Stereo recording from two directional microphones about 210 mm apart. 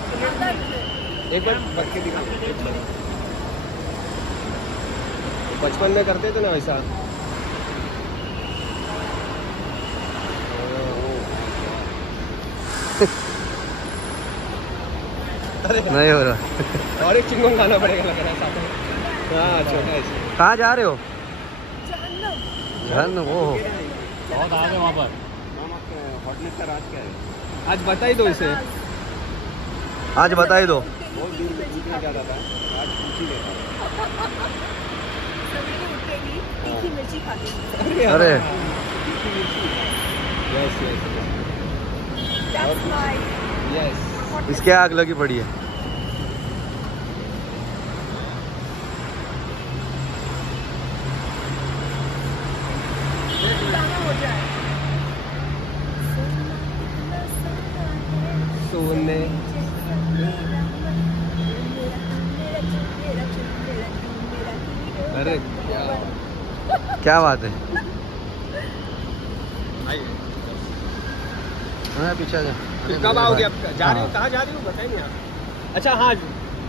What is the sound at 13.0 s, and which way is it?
Speech, 10° left (ahead or behind).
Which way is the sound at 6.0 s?
40° left (ahead or behind).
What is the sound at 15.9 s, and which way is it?
Speech, 10° left (ahead or behind).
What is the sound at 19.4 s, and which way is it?
Speech, 50° left (ahead or behind).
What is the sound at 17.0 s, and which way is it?
Speech, 45° left (ahead or behind).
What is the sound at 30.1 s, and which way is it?
A man's voice, 10° left (ahead or behind).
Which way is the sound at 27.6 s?
45° left (ahead or behind).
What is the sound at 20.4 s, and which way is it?
A man's voice, 10° left (ahead or behind).